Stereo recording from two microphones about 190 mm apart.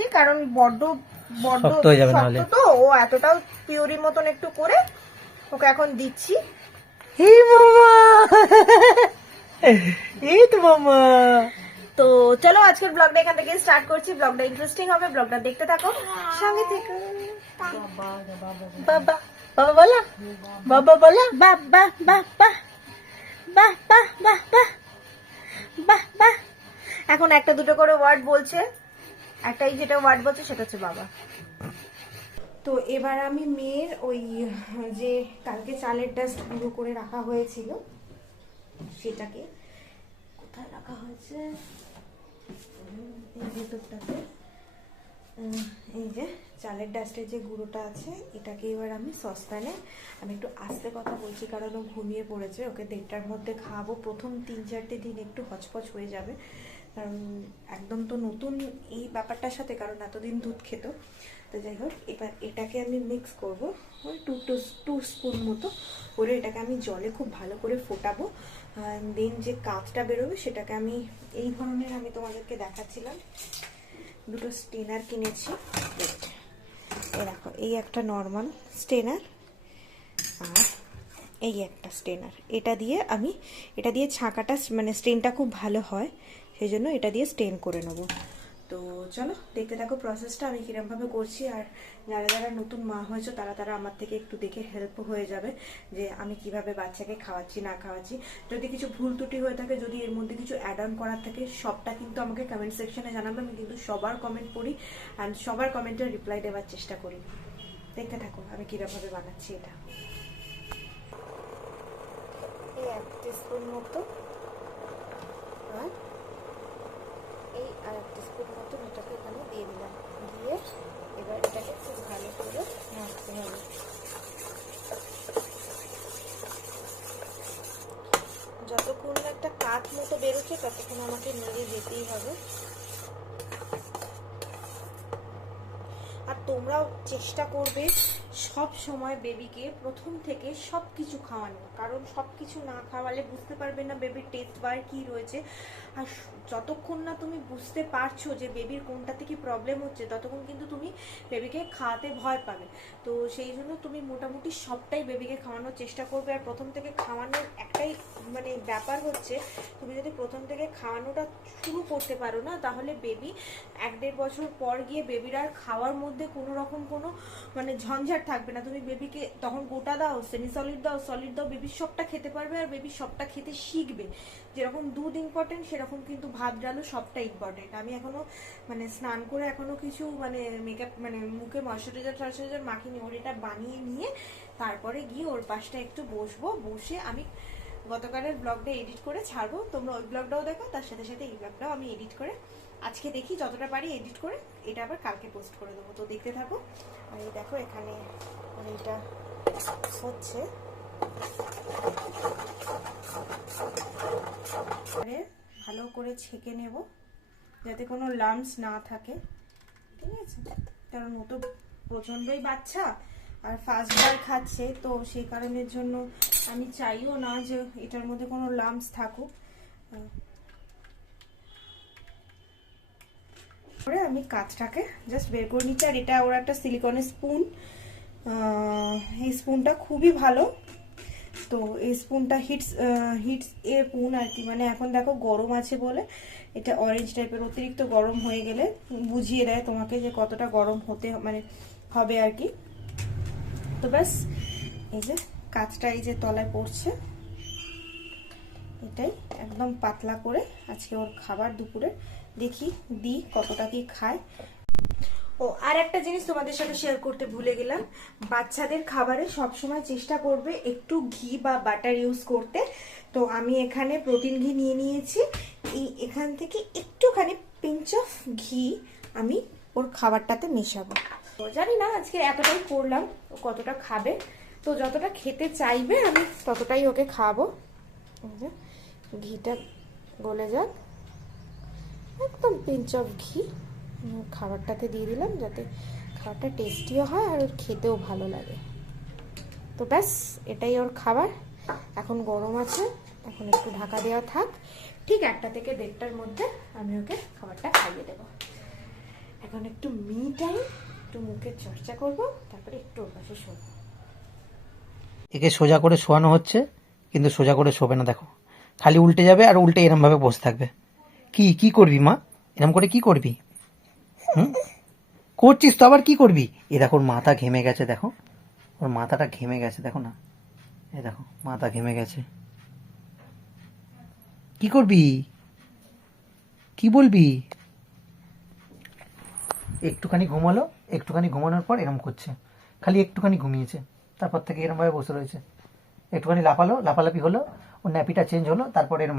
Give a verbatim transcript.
কারণ বড্ড বড্ড শক্ত তো, ও এতটাও পিউরি মতন একটু করে ওকে এখন দিচ্ছি। হে মামা, এই তো মামা। তো চলো আজকের ব্লগটা এখান থেকে স্টার্ট করছি। ব্লগটা ইন্টারেস্টিং হবে, ব্লগটা দেখতে থাকো, সঙ্গে থেকো। বাবা বাবা বলা, বাবা বলা, বাহ বাহ বাহ বাহ বাহ বাহ বাহ বাহ বাহ বাহ। এখন একটা দুটো করে ওয়ার্ড বলছে, একটাই যেটা ওয়ার্ড বলছে সেটা হচ্ছে বাবা। তো এবার আমি মেয়ের ওই যে কালকে চালের ডাস্ট গুঁড়ো করে রাখা হয়েছিল সেটাকে কোথায় রাখা হয়েছে, এই ভেতরটাতে, এই যে চালের ডাস্টের যে গুঁড়োটা আছে এটাকে এবার আমি সসপ্যানে, আমি একটু আস্তে কথা বলছি কারণ ও ঘুমিয়ে পড়েছে, ওকে দেড়টার মধ্যে খাওয়াবো। প্রথম তিন চারটে দিন একটু হচপচ হয়ে যাবে কারণ একদম তো নতুন এই ব্যাপারটার সাথে, কারণ এতদিন দুধ খেত। তো যাই হোক, এবার এটাকে আমি মিক্স করবো ওই টু টু টু স্পুন মতো করে, এটাকে আমি জলে খুব ভালো করে ফোটাবো। দেন যে কাঁচটা বেরোবে সেটাকে আমি এই ধরনের, আমি তোমাদেরকে দেখাচ্ছিলাম দুটো স্টেনার কিনেছি, এই দেখো, এই একটা নর্মাল স্টেনার আর এই একটা স্টেনার। এটা দিয়ে আমি এটা দিয়ে ছাঁকাটা মানে স্টেনটা খুব ভালো হয়, সেই জন্য এটা দিয়ে স্টেন করে নেবো। তো চলো দেখতে থাকো প্রসেসটা আমি কিরমভাবে করছি। আর যারা যারা নতুন মা হয়েছে তারা তারা আমার থেকে একটু দেখে হেল্প হয়ে যাবে যে আমি কিভাবে বাচ্চাকে খাওয়াচ্ছি না খাওয়াচ্ছি। যদি কিছু ভুল ত্রুটি হয়ে থাকে, যদি এর মধ্যে কিছু অ্যাড অন করার থাকে, সবটা কিন্তু আমাকে কমেন্ট সেকশনে জানাবে। আমি কিন্তু সবার কমেন্ট পড়ি অ্যান্ড সবার কমেন্টের রিপ্লাই দেওয়ার চেষ্টা করি। দেখতে থাকো আমি কিরমভাবে বানাচ্ছি এটা। এই এক টিস্পুন মতো আর এই আর এক টিস্পুন মতো এটাকে এখানে দিয়ে দিলাম, দিয়ে এবার এটাকে খুব ভালো করে মাখতে হবে। যতক্ষণ একটা কাঠ মতো বেরোচ্ছে ততক্ষণ আমাকে নেড়ে যেতেই হবে। আর তোমরাও চেষ্টা করবে সব সময় বেবিকে প্রথম থেকে সব কিছু খাওয়ানো, কারণ সব কিছু না খাওয়ালে বুঝতে পারবে না বেবির টেস্ট বার কি রয়েছে। আর যতক্ষণ না তুমি বুঝতে পারছো যে বেবির কোনটাতে কি প্রবলেম হচ্ছে, ততক্ষণ কিন্তু তুমি বেবিকে খাওয়াতে ভয় পাবে। তো সেই জন্য তুমি মোটামুটি সবটাই বেবিকে খাওয়ানোর চেষ্টা করবে। আর প্রথম থেকে খাওয়ানোর একটাই মানে ব্যাপার হচ্ছে, তুমি যদি প্রথম থেকে খাওয়ানোটা শুরু করতে পারো না, তাহলে বেবি এক দেড় বছর পর গিয়ে বেবির আর খাওয়ার মধ্যে কোনো রকম কোনো মানে ঝঞ্ঝাট থাকবে না। তুমি বেবিকে তখন গোটা দাও, সেমি সলিড দাও, সলিড দাও, বেবি সবটা খেতে পারবে আর বেবি সবটা খেতে শিখবে। যেরকম দুধ ইম্পর্টেন্ট সেরকম কিন্তু ভাত ডালও সবটা ইম্পর্টেন্ট। আমি এখনো মানে স্নান করে এখনো কিছু মানে মেকআপ মানে মুখে ময়শ্চারাইজার টয়শ্চারাইজার মাখিনি, ওর এটা বানিয়ে নিয়ে তারপরে গিয়ে ওর পাশটা একটু বসবো, বসে আমি গতকালের ব্লগটা এডিট করে ছাড়বো, তোমরা ওই ব্লগটাও দেখো, তার সাথে সাথে এই ব্লগটাও আমি এডিট করে আজকে দেখি যতটা পারি এডিট করে এটা আবার কালকে পোস্ট করে দেবো। তো দেখতে থাকো। আর এই দেখো এখানে মানে এটা হচ্ছে ভালো করে ছেঁকে নেব যাতে কোনো লাম্পস না থাকে, ঠিক আছে? কারণ ও তো প্রচন্ডই বাচ্চা আর ফার্স্টবার খাচ্ছে, তো সেই কারণের জন্য আমি চাইও না যে এটার মধ্যে কোনো লাম্পস থাকুক। পরে আমি কাঠটাকে জাস্ট বের করে নিচ্ছি। আর এটা ওর একটা সিলিকনের স্পুন, এই স্পুনটা খুবই ভালো। তো এই স্পুনটা হিটস হিটস এর স্পুন আর কি, মানে এখন দেখো গরম আছে বলে এটা অরেঞ্জ টাইপের, অতিরিক্ত গরম হয়ে গেলে বুঝিয়ে দেয় তোমাকে যে কতটা গরম হতে মানে হবে আর কি। তো ব্যাস এই যে কাঠটা এই যে তলায় পড়ছে, এটাই একদম পাতলা করে আজকে ওর খাবার দুপুরে দেখি দিই কতটা কি খায়। ও আর একটা জিনিস তোমাদের সাথে শেয়ার করতে ভুলে গেলাম, বাচ্চাদের খাবারে সবসময় চেষ্টা করবে একটু ঘি বা বাটার ইউজ করতে। তো আমি এখানে প্রোটিন ঘি নিয়ে নিয়েছি, এই এখান থেকে একটুখানি পিঞ্চ অফ ঘি আমি ওর খাবারটাতে মেশাবো। জানি না আজকে এতটাই করলাম ও কতটা খাবে, তো যতটা খেতে চাইবে আমি ততটাই ওকে খাওয়াবো। ঘিটা গলে যাক, একদম পিঞ্চ অফ ঘি খাবারটাতে দিয়ে দিলাম যাতে খাবারটা টেস্টিও হয় আর ওর খেতেও ভালো লাগে। তো ব্যাস এটাই ওর খাবার। এখন গরম আছে, এখন একটু ঢাকা দেওয়া থাক, ঠিক একটা থেকে দেড়টার মধ্যে আমি ওকে খাবারটা খাইয়ে দেবো। এখন একটু মি টাইম, একটু মুখের চর্চা করব, তারপরে একটু ওর পাশে শোবো। একে সোজা করে শোয়ানো হচ্ছে, কিন্তু সোজা করে শোবে না, দেখো খালি উল্টে যাবে আর উল্টে এরম ভাবে বসে থাকবে। কি কি করবি মা, এরম করে কি করবি? হুম করছিস তো, আবার কি করবি? এ দেখো ওর মাথা ঘেমে গেছে, দেখো ওর মাথাটা ঘেমে গেছে, দেখো না, এ দেখো মাথা ঘেমে গেছে। কি করবি, কি বলবি? একটুখানি ঘুমালো, একটুখানি ঘুমানোর পর এরম করছে, খালি একটুখানি ঘুমিয়েছে, তারপর থেকে এরম ভাবে বসে রয়েছে। একটুখানি লাফালো, লাফালাফি হলো, ওর ন্যাপিটা চেঞ্জ হলো, তারপর এরম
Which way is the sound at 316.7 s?
Centre (ahead or behind).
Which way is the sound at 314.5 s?
15° left (ahead or behind).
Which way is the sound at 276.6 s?
20° right (ahead or behind).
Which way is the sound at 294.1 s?
25° right (ahead or behind).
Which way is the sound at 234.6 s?
45° left (ahead or behind).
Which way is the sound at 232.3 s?
45° left (ahead or behind).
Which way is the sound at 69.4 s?
10° left (ahead or behind).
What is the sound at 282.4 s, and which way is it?
A woman's voice, 25° right (ahead or behind).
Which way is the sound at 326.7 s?
Centre (ahead or behind).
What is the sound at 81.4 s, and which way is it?
A woman's voice, centre (ahead or behind).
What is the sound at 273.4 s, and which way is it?
A woman's voice, 10° left (ahead or behind).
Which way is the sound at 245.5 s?
45° left (ahead or behind).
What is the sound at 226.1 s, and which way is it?
A woman's voice, 45° left (ahead or behind).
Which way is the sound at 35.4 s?
Centre (ahead or behind).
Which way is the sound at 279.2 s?
25° right (ahead or behind).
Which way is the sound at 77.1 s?
10° right (ahead or behind).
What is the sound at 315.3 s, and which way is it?
Speech, 10° left (ahead or behind).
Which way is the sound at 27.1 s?
30° left (ahead or behind).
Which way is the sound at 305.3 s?
Centre (ahead or behind).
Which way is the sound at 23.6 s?
35° left (ahead or behind).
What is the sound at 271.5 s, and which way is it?
A woman's voice, 10° left (ahead or behind).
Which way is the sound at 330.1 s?
5° right (ahead or behind).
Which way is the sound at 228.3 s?
40° left (ahead or behind).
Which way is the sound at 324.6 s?
Centre (ahead or behind).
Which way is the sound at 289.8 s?
20° right (ahead or behind).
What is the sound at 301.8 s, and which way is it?
Speech, 5° left (ahead or behind).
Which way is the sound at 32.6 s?
Centre (ahead or behind).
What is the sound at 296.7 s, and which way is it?
Speech, 10° left (ahead or behind).